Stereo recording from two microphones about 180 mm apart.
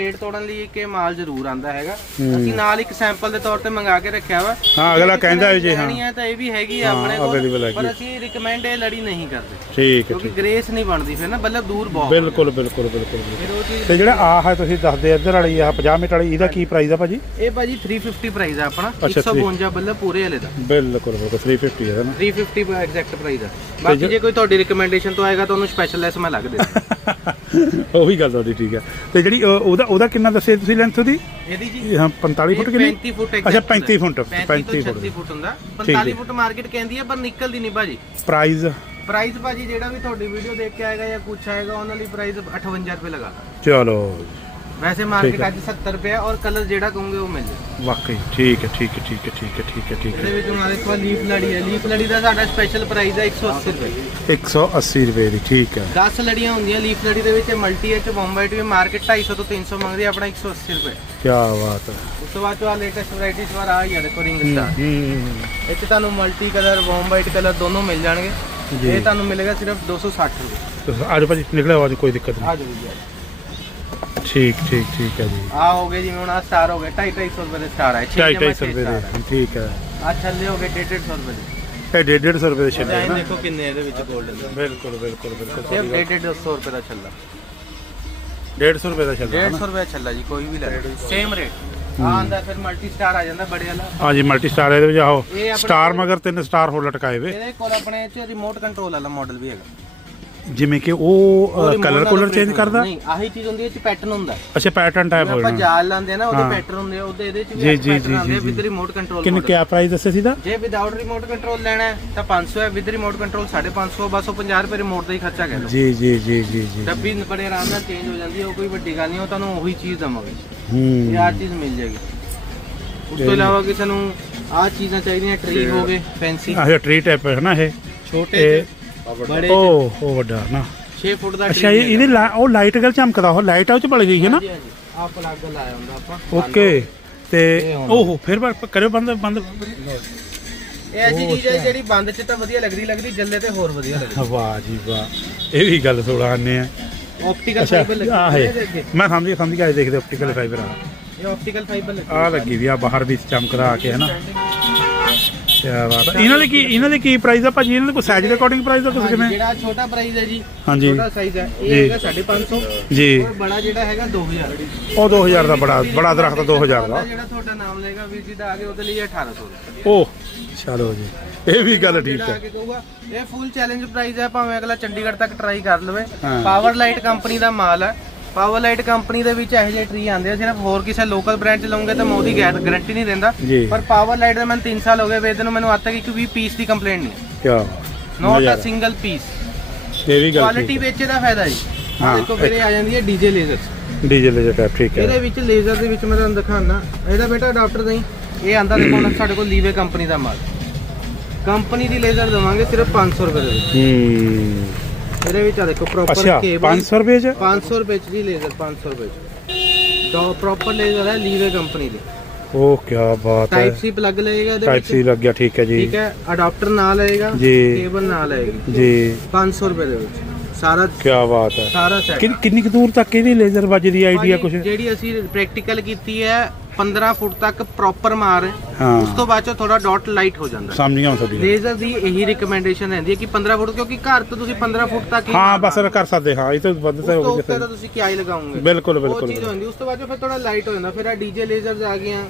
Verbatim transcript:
Rate ਤੋੜਨ ਲਈ ਕਿ ਮਾਲ ਜ਼ਰੂਰ ਆਂਦਾ ਹੈਗਾ। ਅਸੀਂ ਨਾਲ ਇੱਕ ਸੈਂਪਲ ਦੇ ਤੌਰ ਤੇ ਮੰਗਾ ਕੇ ਰੱਖਿਆ ਵਾ। ਹਾਂ ਅਗਲਾ ਕਹਿੰਦਾ ਜੀ ਹਾਂ ਤਾਂ ਇਹ ਵੀ ਹੈਗੀ ਆਪਣੇ ਕੋਲ, ਪਰ ਅਸੀਂ ਰਿਕਮੈਂਡ ਇਹ ਲੜੀ ਨਹੀਂ ਕਰਦੇ। ਠੀਕ ਹੈ, ਕਿਉਂਕਿ ਗ੍ਰੇਸ ਨਹੀਂ ਬਣਦੀ ਫਿਰ ਨਾ, ਬੱਲਬ ਦੂਰ ਬਹੁਤ। ਬਿਲਕੁਲ ਬਿਲਕੁਲ ਬਿਲਕੁਲ। ਤੇ ਜਿਹੜਾ ਆਹ ਹੈ ਤੁਸੀਂ ਦੱਸਦੇ ਇੱਧਰ ਵਾਲੀ ਆਹ ਪੰਜਾਹ ਮੀਟਰ ਵਾਲੀ, ਇਹਦਾ ਕੀ ਪ੍ਰਾਈਸ ਆ ਭਾਜੀ? ਇਹ ਭਾਜੀ ਤਿੰਨ ਸੌ ਪਚਾਸ ਪ੍ਰਾਈਸ ਆ ਆਪਣਾ, ਇੱਕ ਸੌ ਬਵੰਜਾ ਬੱਲਬ ਪੂਰੇ ਵਾਲੇ ਦਾ। ਬਿਲਕੁਲ ਬਿਲਕੁਲ ਤਿੰਨ ਸੌ ਪਚਾਸ ਹੈ ਨਾ, ਤਿੰਨ ਸੌ ਪਚਾਸ ਐਗਜ਼ੈਕਟ ਪ੍ਰਾਈਸ ਆ। ਬਾਕੀ ਜੇ ਕੋਈ ਤੁਹਾਡੀ ਰਿਕਮੈਂਡੇਸ਼ਨ ਤੋਂ ਆਏਗਾ ਤਾਂ ਉਹਨੂੰ ਸਪੈਸ਼ਲ ਲੈਸ ਮੈਂ ਲੱਗ ਦੇ ਉਹੀ ਗੱਲ ਤੁਹਾਡੀ। ਠੀਕ ਹੈ। ਤੇ ਜਿਹੜੀ ਉਹਦਾ ਉਹਦਾ ਕਿੰਨਾ ਦੱਸਿਆ ਤੁਸੀਂ ਲੈਂਥ ਉਹਦੀ? ਇਹਦੀ ਜੀ ਹਾਂ ਪੰਤਾਲੀ ਫੁੱਟ ਕਿੰਨੀ? ਪੈਂਤੀ ਫੁੱਟ। ਅੱਛਾ ਪੈਂਤੀ ਫੁੱਟ ਪੈਂਤੀ ਫੁੱਟ ਹੁੰਦਾ। ਪੰਤਾਲੀ ਫੁੱਟ ਮਾਰਕੀਟ ਕਹਿੰਦੀ ਹੈ ਪਰ ਨਿਕਲਦੀ ਨਹੀਂ ਭਾਜੀ। ਪ੍ਰਾਈਸ ਪ੍ਰਾਈਸ ਭਾਜੀ ਜਿਹੜਾ ਵੀ ਤੁਹਾਡੀ ਵੀਡੀਓ ਦੇਖ ਕੇ ਆਏਗਾ ਜਾਂ ਕੁਛ ਆਏਗਾ ਉਹਨਾਂ ਲਈ ਪ੍ਰਾਈਸ ਅਠਵੰਜਾ ਰੁਪਏ ਲਗਾ। ਚਲੋ ਵੈਸੇ ਮਾਰਕੀਟ ਅੱਜ ਸੱਤਰ ਰੁਪਏ ਔਰ ਕਲਰ ਜਿਹੜਾ ਕਹੋਗੇ ਉਹ ਮਿਲ ਜਾਏ। ਵਾਕਈ ਠੀਕ ਹੈ ਠੀਕ ਹੈ ਠੀਕ ਹੈ ਠੀਕ ਹੈ ਠੀਕ ਹੈ ਠੀਕ ਹੈ। ਇਹਦੇ ਵਿੱਚ ਹਮਾਰੇ ਕੋਲ ਲੀਫ ਲੜੀ ਹੈ। ਲੀਫ ਲੜੀ ਦਾ ਸਾਡਾ ਸਪੈਸ਼ਲ ਪ੍ਰਾਈਸ ਹੈ ਇੱਕ ਸੌ ਅੱਸੀ ਰੁਪਏ। ਇੱਕ ਸੌ ਅੱਸੀ ਰੁਪਏ ਦੀ। ਠੀਕ ਹੈ। ਦਸ ਲੜੀਆਂ ਹੁੰਦੀਆਂ ਲੀਫ ਲੜੀ ਦੇ ਵਿੱਚ। ਮਲਟੀ ਐਚ ਬੰਬਾਈਟ ਵੀ ਮਾਰਕੀਟ ਢਾਈ ਸੌ ਤੋਂ ਤਿੰਨ ਸੌ ਮੰਗਦੀ, ਆਪਣਾ ਇੱਕ ਸੌ ਅੱਸੀ ਰੁਪਏ। ਕੀ ਬਾਤ ਹੈ। ਉਸ ਤੋਂ ਬਾਅਦ ਆ ਲੇਟੈਸਟ ਵੈਰਾਈਟੀ ਇਸ ਵਾਰ ਆ ਹੀ ਆ ਦੇਖੋ ਰਿੰਗ ਸਟਾਰ। ਇਹ 'ਚ ਤੁਹਾਨੂੰ ਮਲਟੀ ਕਲਰ ਬੰਬਾਈਟ ਕਲਰ ਦੋਨੋਂ ਮਿਲ ਜਾਣਗੇ। ਇਹ ਤੁਹਾਨੂੰ ਮਿਲੇਗਾ ਸਿਰਫ ਦੋ ਸੌ ਸੱਠ ਰੁਪਏ। ਆ ਜਾਓ ਭਾਜੀ ਨਿਕਲਿਆ ਆਵਾਜ਼ ਕੋਈ ਦਿੱਕਤ ਨਹੀਂ। ਆ ਜਾਓ ਜੀ। ਠੀਕ ਠੀਕ ਠੀਕ ਹੈ ਜੀ। ਆ ਹੋ ਗਏ ਜਿਵੇਂ ਹੁਣ ਆ ਸਟਾਰ ਹੋ ਗਏ ਢਾਈ ਢਾਈ ਸੌ ਰੁਪਏ ਦੇ ਸਟਾਰ ਹੈ। ਢਾਈ ਢਾਈ ਸੌ ਰੁਪਏ ਦੇ। ਠੀਕ ਹੈ। ਆ ਛੱਲੇ ਹੋ ਗਏ ਡੇਢ ਡੇਢ ਸੌ ਰੁਪਏ ਦੇ। ਇਹ ਡੇਢ ਡੇਢ ਸੌ ਰੁਪਏ ਦੇ ਛੱਲੇ ਨਾ। ਦੇਖੋ ਕਿੰਨੇ ਇਹਦੇ ਵਿੱਚ 골ਡਨ। ਬਿਲਕੁਲ ਬਿਲਕੁਲ ਬਿਲਕੁਲ। ਸਿਰਫ ਡੇਢ ਡੇਢ ਸੌ ਰੁਪਏ ਦਾ ਛੱਲਾ। ਡੇਢ ਸੌ ਰੁਪਏ ਦਾ ਛੱਲਾ। ਡੇਢ ਸੌ ਰੁਪਏ ਛੱਲਾ ਜੀ ਕੋਈ ਵੀ ਲੈ ਸੇਮ ਰੇਟ। ਆ ਆਂਦਾ ਫਿਰ ਮਲਟੀ ਸਟਾਰ ਆ ਜਾਂਦਾ ਬੜੇ ਵਾਲਾ। ਹਾਂ ਜੀ ਮਲਟੀ ਸਟਾਰ ਇਹਦੇ ਵਿੱਚ ਆਹੋ ਸਟਾਰ ਮਗਰ ਤਿੰਨ ਸਟਾਰ ਹੋਰ ਲਟਕਾਏ ਵੇ। ਇਹਦੇ ਕੋਲ ਆਪਣੇ ਚ ਰਿਮੋਟ ਕੰਟਰੋਲ ਵਾਲਾ ਮਾਡਲ ਵੀ ਹੈਗਾ। ਜਿਵੇਂ ਕਿ ਉਹ ਕਲਰ ਕਲਰ ਚੇਂਜ ਕਰਦਾ? ਨਹੀਂ ਆਹੀ ਚੀਜ਼ ਹੁੰਦੀ ਹੈ, ਇਹ ਚ ਪੈਟਰਨ ਹੁੰਦਾ। ਅੱਛਾ ਪੈਟਰਨ ਟਾਈਪ ਹੋਇਆ। ਆਪਾਂ ਜਾਲ ਲਾਉਂਦੇ ਆ ਨਾ ਉਹਦੇ ਪੈਟਰਨ ਹੁੰਦੇ ਆ, ਉਹਦੇ ਇਹਦੇ ਚ ਵੀ ਪੈਟਰਨ ਆਉਂਦੇ ਆ ਵਿਦ ਰਿਮੋਟ ਕੰਟਰੋਲ। ਕਿੰਨੇ ਕਿਆ ਪ੍ਰਾਈਸ ਦੱਸਿਆ ਸੀਦਾ? ਜੇ ਵਿਦਆਊਟ ਰਿਮੋਟ ਕੰਟਰੋਲ ਲੈਣਾ ਹੈ ਤਾਂ ਪੰਜ ਸੌ ਹੈ, ਵਿਦ ਰਿਮੋਟ ਕੰਟਰੋਲ ਸਾਢੇ ਪੰਜ ਸੌ। ਬਸ ਉਹ ਪੰਜਾਹ ਰੁਪਏ ਰਿਮੋਟ ਦਾ ਹੀ ਖਰਚਾ ਕਹਿ ਲਓ। ਜੀ ਜੀ ਜੀ ਜੀ ਜੀ। ਡੱਬੀ ਬੜੇ ਆਰਾਮ ਨਾਲ ਚੇਂਜ ਹੋ ਜਾਂਦੀ ਹੈ, ਉਹ ਕੋਈ ਵੱਡੀ ਗੱਲ ਨਹੀਂ। ਉਹ ਤੁਹਾਨੂੰ ਉਹੀ ਚੀਜ਼ ਦਵਾਂਗੇ। ਹੂੰ ਇਹ ਆ ਚੀਜ਼ ਮਿਲ ਜਾਏਗੀ। ਉਸ ਤੋਂ ਇਲਾਵਾ ਕਿਸੇ ਨੂੰ ਆ ਚੀਜ਼ਾਂ ਚਾਹੀਦੀਆਂ ਟਰੀ ਹੋ ਗਏ ਫੈਂਸੀ। ਆਹ ਟਰੀ ਟਾਈਪ ਹੈ ਨਾ ਇਹ ਛੋਟੇ ਬੜੇ ਉਹ ਉਹ ਵੱਡਾ ਨਾ ਛੇ ਫੁੱਟ ਦਾ। ਅੱਛਾ ਇਹਦੇ ਉਹ ਲਾਈਟ ਗੱਲ ਚਮਕਦਾ ਉਹ ਲਾਈਟ ਆ ਉਹ ਚ ਬਲ ਗਈ ਹੈ ਨਾ। ਆ ਪਲੱਗ ਲਾਇਆ ਹੁੰਦਾ ਆਪਾਂ। ਓਕੇ ਤੇ ਉਹ ਫਿਰ ਕਰਿਓ ਬੰਦ ਬੰਦ। ਇਹ ਐਸੀ ਚੀਜ਼ ਹੈ ਜਿਹੜੀ ਬੰਦ ਚ ਤਾਂ ਵਧੀਆ ਲੱਗਦੀ ਲੱਗਦੀ ਜੱਲੇ ਤੇ ਹੋਰ ਵਧੀਆ ਲੱਗਦੀ। ਵਾਹ ਜੀ ਵਾਹ ਇਹ ਵੀ ਗੱਲ ਥੋੜਾ ਆਨੇ ਆ। ਆਪਟੀਕਲ ਫਾਈਬਰ ਲੱਗੀ ਹੈ। ਮੈਂ ਸਮਝ ਸਮਝ ਕੇ ਦੇਖਦੇ ਆਪਟੀਕਲ ਫਾਈਬਰ ਆ। ਇਹ ਆਪਟੀਕਲ ਫਾਈਬਰ ਲੱਗੀ ਆ ਲੱਗੀ ਵੀ ਆ ਬਾਹਰ ਵੀ ਚਮਕਦਾ ਆ ਕੇ ਹੈ ਨਾ। ਕਿਆ ਬਾਤ ਹੈ। ਇਹਨਾਂ ਦੇ ਕੀ ਇਹਨਾਂ ਦੇ ਕੀ ਪ੍ਰਾਈਸ ਆ ਭਾਜੀ? ਇਹਨਾਂ ਦੇ ਕੋਈ ਸਾਈਜ਼ ਦੇ ਅਕੋਰਡਿੰਗ ਪ੍ਰਾਈਸ ਆ? ਤੁਸੀਂ ਕਿਵੇਂ? ਜਿਹੜਾ ਛੋਟਾ ਪ੍ਰਾਈਸ ਹੈ ਜੀ ਹਾਂਜੀ ਛੋਟਾ ਸਾਈਜ਼ ਹੈ ਇਹ ਹੈਗਾ ਸਾਢੇ ਪੰਜ ਸੌ ਜੀ। ਔਰ ਬੜਾ ਜਿਹੜਾ ਹੈਗਾ ਦੋ ਹਜ਼ਾਰ। ਉਹ ਦੋ ਹਜ਼ਾਰ ਦਾ ਬੜਾ ਬੜਾ ਦਰਖਤ ਦੋ ਹਜ਼ਾਰ ਦਾ। ਜਿਹੜਾ ਤੁਹਾਡਾ ਨਾਮ ਲਏਗਾ ਵੀਰ ਜੀ ਦਾ ਆ ਕੇ ਉਹਦੇ ਲਈ ਅਠਾਰਾਂ ਸੌ। ਓਹ ਚਲੋ ਜੀ ਇਹ ਵੀ ਗੱਲ ਠੀਕ ਹੈ। ਇਹ ਫੁੱਲ ਚੈਲੰਜ ਪ੍ਰਾਈਸ ਹੈ, ਭਾਵੇਂ ਅਗਲਾ ਚੰਡੀਗੜ੍ਹ ਤੱਕ ਟਰਾਈ ਕਰ ਲਵੇ। ਪਾਵਰ ਲਾਈਟ ਕੰਪਨੀ ਦਾ ਮਾਲ ਹੈ। ਪਾਵਰ ਲਾਈਟ ਕੰਪਨੀ ਦੇ ਵਿੱਚ ਇਹੋ ਜਿਹੇ ਟਰੀ ਆਉਂਦੇ ਆ। ਸਿਰਫ ਹੋਰ ਕਿਸੇ ਲੋਕਲ ਬ੍ਰਾਂਡ ਚ ਲਵਾਂਗੇ ਤਾਂ ਮੈਂ ਉਹਦੀ ਗਾਰੰਟੀ ਨਹੀਂ ਦਿੰਦਾ, ਪਰ ਪਾਵਰ ਲਾਈਟ ਦਾ ਮੈਨੂੰ ਤਿੰਨ ਸਾਲ ਹੋ ਗਏ ਵੇਚਦੇ ਨੂੰ, ਮੈਨੂੰ ਅੱਜ ਤੱਕ ਇੱਕ ਵੀ ਪੀਸ ਦੀ ਕੰਪਲੇਂਟ ਨਹੀਂ ਹੈ। ਕਿਆ ਨੋਟ ਅ ਸਿੰਗਲ ਪੀਸ। ਇਹ ਵੀ ਗੱਲ ਕੁਆਲਿਟੀ ਵੇਚੇ ਦਾ ਫਾਇਦਾ ਜੀ। ਹਾਂ ਦੇਖੋ ਫਿਰ ਇਹ ਆ ਜਾਂਦੀ ਹੈ DJ laser. DJ laser type ਠੀਕ ਹੈ। ਇਹਦੇ ਵਿੱਚ ਲੇਜ਼ਰ ਦੇ ਵਿੱਚ ਮੈਂ ਤੁਹਾਨੂੰ ਦਿਖਾਉਣਾ ਇਹਦਾ ਬੇਟਾ ਅਡਾਪਟਰ ਨਹੀਂ। ਇਹ ਆਂਦਾ ਦੇਖੋ ਸਾਡੇ ਕੋਲ ਲੀਵੇ ਕੰਪਨੀ ਦਾ ਮਾਲ। ਕੰਪਨੀ ਦੀ ਲੇਜ਼ਰ ਦੇਵਾਂਗੇ ਸਿਰਫ ਪੰਜ ਸੌ ਰੁਪਏ ਦੇ ਵਿੱਚ। ਹੂੰ ਇਹਦੇ ਵਿੱਚ ਆ ਦੇਖੋ ਪ੍ਰੋਪਰ ਕੇਬਲ ਪੰਜ ਸੌ ਰੁਪਏ ਚ ਪੰਜ ਸੌ ਰੁਪਏ ਚ ਜੀ ਲੇਜ਼ਰ ਪੰਜ ਸੌ ਰੁਪਏ ਚ ਦੋ ਪ੍ਰੋਪਰ ਲੇਜ਼ਰ ਹੈ ਲੀਵੇ ਕੰਪਨੀ ਦੀ। ਉਹ ਕੀ ਬਾਤ ਹੈ। ਟਾਈਪ ਸੀ ਪਲੱਗ ਲੱਗੇਗਾ ਇਹਦੇ ਵਿੱਚ। ਟਾਈਪ ਸੀ ਲੱਗ ਗਿਆ ਠੀਕ ਹੈ ਜੀ। ਠੀਕ ਹੈ ਅਡਾਪਟਰ ਨਾਲ ਆਏਗਾ ਜੀ, ਕੇਬਲ ਨਾਲ ਆਏਗੀ ਜੀ। ਪੰਜ ਸੌ ਰੁਪਏ ਦੇ ਵਿੱਚ ਸਾਰਾ। ਕੀ ਬਾਤ ਹੈ। ਸਾਰਾ ਸੈਟ। ਕਿੰਨੀ ਕੁ ਦੂਰ ਤੱਕ ਇਹਦੀ ਲੇਜ਼ਰ ਵੱਜਦੀ ਆਈਡੀਆ ਕੁਝ? ਜਿਹੜੀ ਅਸੀਂ ਪ੍ਰੈਕਟੀਕਲ ਕੀਤੀ ਹੈ ਪੰਦਰਾਂ ਫੁੱਟ ਤੱਕ ਪ੍ਰੋਪਰ ਮਾਰ। ਉਸ ਤੋਂ ਬਾਅਦ ਚ ਥੋੜਾ ਡਾਟ ਲਾਈਟ ਹੋ ਜਾਂਦਾ। ਸਮਝ ਗਿਆ ਤੁਹਾਡੀ। ਲੇਜ਼ਰ ਦੀ ਇਹੀ ਰਿਕਮੈਂਡੇਸ਼ਨ ਰਹਿੰਦੀ ਹੈ ਕਿ ਪੰਦਰਾਂ ਫੁੱਟ, ਕਿਉਂਕਿ ਘਰ ਤੋਂ ਤੁਸੀਂ ਪੰਦਰਾਂ ਫੁੱਟ ਤੱਕ ਹੀ ਹਾਂ ਬਸ ਕਰ ਸਕਦੇ। ਹਾਂ ਇਹ ਤਾਂ ਵੱਧ ਤਾਂ ਹੋ ਗਿਆ। ਉਸ ਤੋਂ ਤੁਸੀਂ ਕੀ ਆਈ ਲਗਾਉਂਗੇ। ਬਿਲਕੁਲ ਬਿਲਕੁਲ ਚੀਜ਼ ਹੁੰਦੀ। ਉਸ ਤੋਂ ਬਾਅਦ ਫਿਰ ਥੋੜਾ ਲਾਈਟ ਹੋ ਜਾਂਦਾ। ਫਿਰ ਆ ਡੀਜੇ ਲੇਜ਼ਰਸ ਆ ਗਏ ਆ।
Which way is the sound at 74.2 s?
10° left (ahead or behind).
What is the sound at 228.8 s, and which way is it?
Speech, 15° left (ahead or behind).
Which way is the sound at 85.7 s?
20° right (ahead or behind).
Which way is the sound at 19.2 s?
10° right (ahead or behind).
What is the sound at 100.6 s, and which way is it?
Speech, centre (ahead or behind).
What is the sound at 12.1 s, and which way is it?
Speech, 30° left (ahead or behind).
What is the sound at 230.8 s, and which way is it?
A man's voice, 25° left (ahead or behind).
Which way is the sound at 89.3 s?
20° left (ahead or behind).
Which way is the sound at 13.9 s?
20° left (ahead or behind).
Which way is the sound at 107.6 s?
5° left (ahead or behind).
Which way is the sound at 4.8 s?
20° left (ahead or behind).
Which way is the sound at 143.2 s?
45° right (ahead or behind).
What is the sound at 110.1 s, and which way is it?
Speech, 25° left (ahead or behind).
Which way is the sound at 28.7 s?
20° left (ahead or behind).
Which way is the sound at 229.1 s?
Centre (ahead or behind).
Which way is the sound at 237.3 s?
15° right (ahead or behind).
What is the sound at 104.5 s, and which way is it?
Speech, 10° right (ahead or behind).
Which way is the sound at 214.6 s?
15° left (ahead or behind).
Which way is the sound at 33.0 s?
Centre (ahead or behind).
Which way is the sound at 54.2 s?
20° left (ahead or behind).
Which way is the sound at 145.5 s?
Centre (ahead or behind).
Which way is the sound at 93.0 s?
Centre (ahead or behind).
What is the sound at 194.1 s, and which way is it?
Speech, 15° left (ahead or behind).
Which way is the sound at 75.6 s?
Centre (ahead or behind).